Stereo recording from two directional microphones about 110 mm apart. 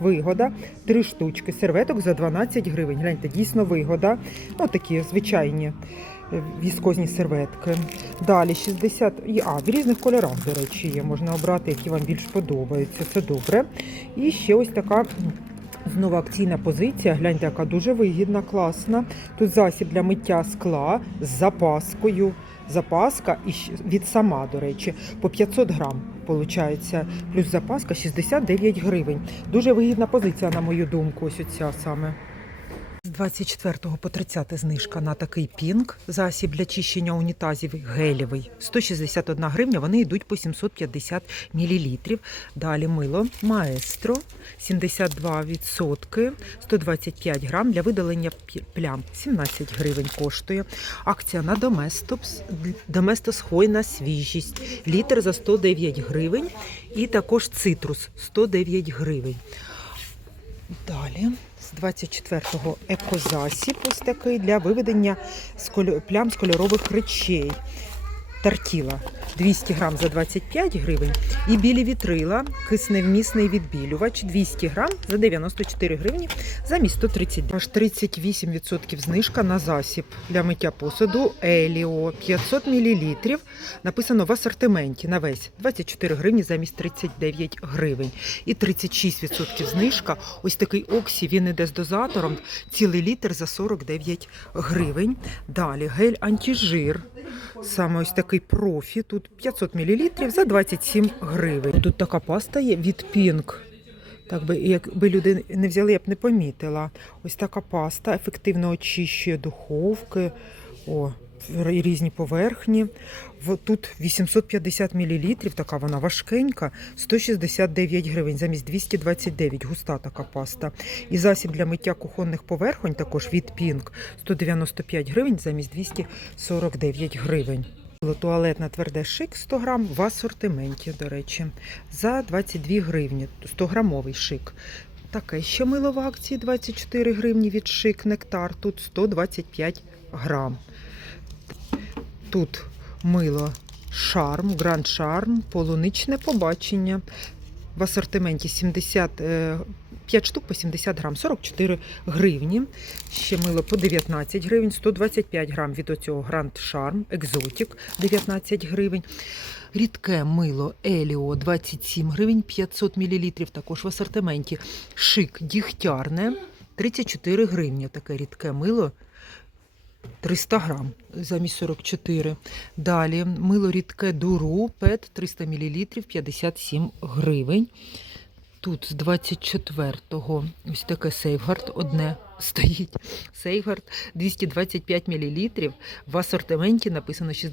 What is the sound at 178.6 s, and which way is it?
Speech, 60° right (ahead or behind).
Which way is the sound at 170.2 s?
25° right (ahead or behind).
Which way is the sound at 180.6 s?
50° right (ahead or behind).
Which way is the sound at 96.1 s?
45° right (ahead or behind).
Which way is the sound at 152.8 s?
30° right (ahead or behind).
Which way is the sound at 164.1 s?
50° right (ahead or behind).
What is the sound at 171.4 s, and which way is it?
Speech, 60° right (ahead or behind).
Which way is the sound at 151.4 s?
90° right.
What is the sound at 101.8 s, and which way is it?
A man's voice, 55° right (ahead or behind).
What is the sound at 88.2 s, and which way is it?
Speech, 25° right (ahead or behind).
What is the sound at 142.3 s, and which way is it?
Speech, 30° right (ahead or behind).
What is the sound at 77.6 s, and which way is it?
Speech, 35° right (ahead or behind).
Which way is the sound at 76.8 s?
55° right (ahead or behind).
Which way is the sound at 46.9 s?
15° right (ahead or behind).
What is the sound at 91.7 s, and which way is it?
Speech, 45° right (ahead or behind).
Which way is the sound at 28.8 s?
5° right (ahead or behind).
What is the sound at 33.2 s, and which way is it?
Speech, 25° right (ahead or behind).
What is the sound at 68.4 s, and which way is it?
Speech, 20° right (ahead or behind).